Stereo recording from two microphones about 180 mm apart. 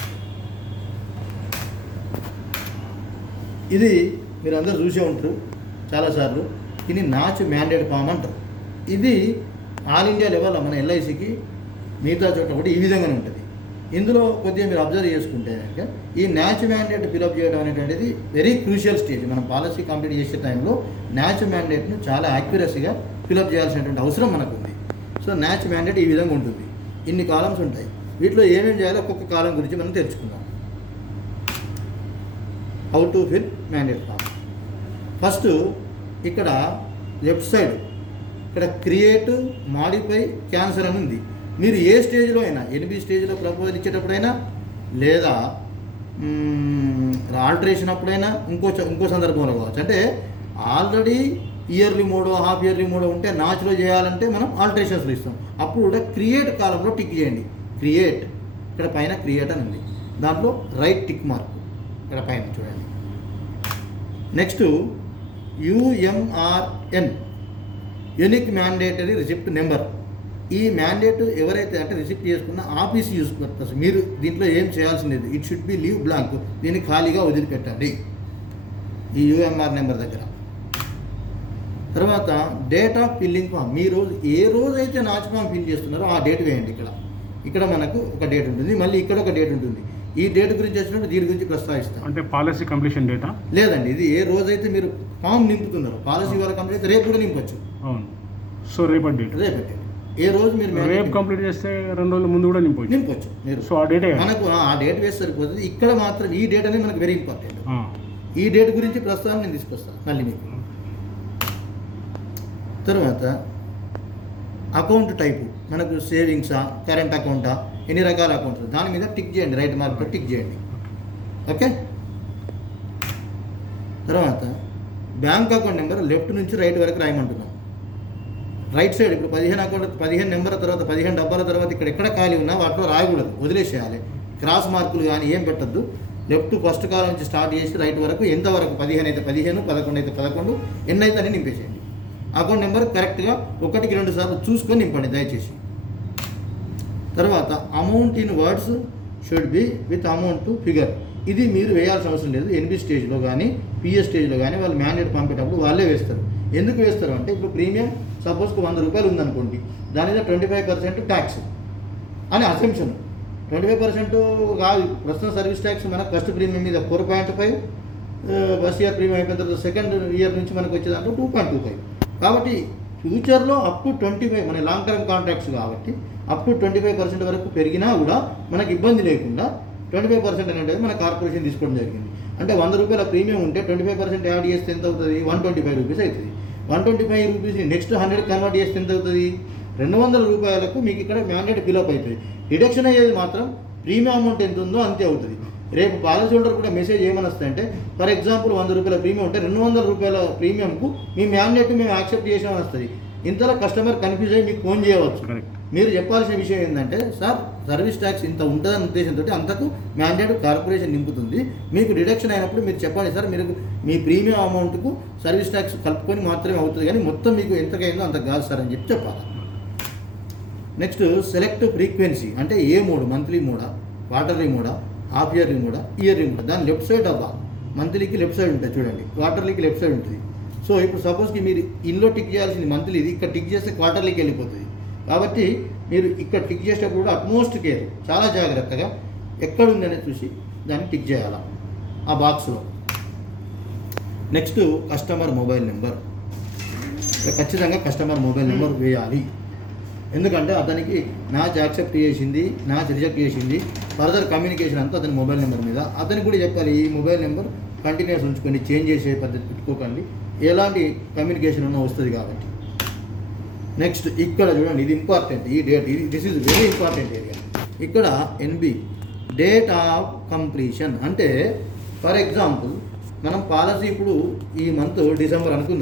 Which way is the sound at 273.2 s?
75° left (ahead or behind).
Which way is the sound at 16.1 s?
60° left (ahead or behind).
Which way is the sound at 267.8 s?
60° left (ahead or behind).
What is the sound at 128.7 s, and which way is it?
A man's voice, 70° left (ahead or behind).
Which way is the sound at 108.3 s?
60° left (ahead or behind).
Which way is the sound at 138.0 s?
65° left (ahead or behind).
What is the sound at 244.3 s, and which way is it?
A man's voice, 60° left (ahead or behind).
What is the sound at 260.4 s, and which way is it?
A man's voice, 55° left (ahead or behind).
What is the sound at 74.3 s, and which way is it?
A man's voice, 70° left (ahead or behind).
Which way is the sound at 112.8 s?
65° left (ahead or behind).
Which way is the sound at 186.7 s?
50° left (ahead or behind).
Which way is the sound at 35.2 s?
70° left (ahead or behind).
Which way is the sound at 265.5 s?
60° left (ahead or behind).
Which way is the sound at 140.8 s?
70° left (ahead or behind).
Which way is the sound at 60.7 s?
65° left (ahead or behind).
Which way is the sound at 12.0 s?
60° left (ahead or behind).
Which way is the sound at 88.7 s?
70° left (ahead or behind).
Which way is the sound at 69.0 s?
70° left (ahead or behind).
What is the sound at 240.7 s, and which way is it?
A man's voice, 55° left (ahead or behind).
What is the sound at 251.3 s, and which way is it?
A man's voice, 60° left (ahead or behind).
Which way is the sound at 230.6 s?
60° left (ahead or behind).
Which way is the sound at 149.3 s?
50° left (ahead or behind).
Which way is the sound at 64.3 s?
65° left (ahead or behind).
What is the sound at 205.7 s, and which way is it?
A man's voice, 50° left (ahead or behind).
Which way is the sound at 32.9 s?
65° left (ahead or behind).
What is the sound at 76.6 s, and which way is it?
A man's voice, 70° left (ahead or behind).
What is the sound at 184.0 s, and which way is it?
A man's voice, 50° left (ahead or behind).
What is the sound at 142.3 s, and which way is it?
Speech, 65° left (ahead or behind).